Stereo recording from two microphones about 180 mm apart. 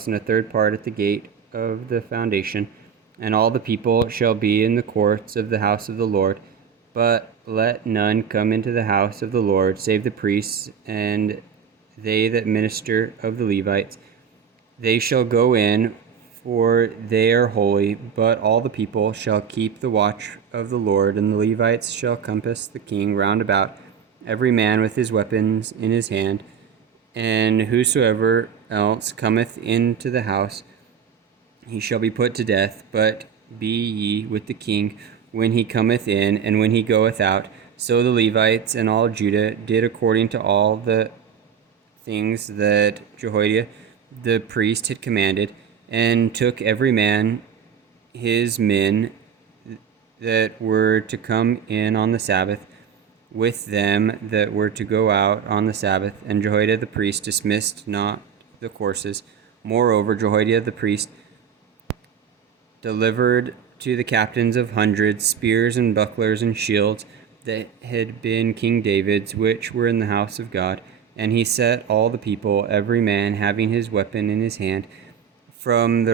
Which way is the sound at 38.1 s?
70° right (ahead or behind).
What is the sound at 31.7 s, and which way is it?
Speech, 60° right (ahead or behind).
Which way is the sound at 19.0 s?
70° right (ahead or behind).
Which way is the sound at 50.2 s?
65° right (ahead or behind).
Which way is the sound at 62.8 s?
65° right (ahead or behind).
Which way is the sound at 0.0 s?
55° right (ahead or behind).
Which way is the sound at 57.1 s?
70° right (ahead or behind).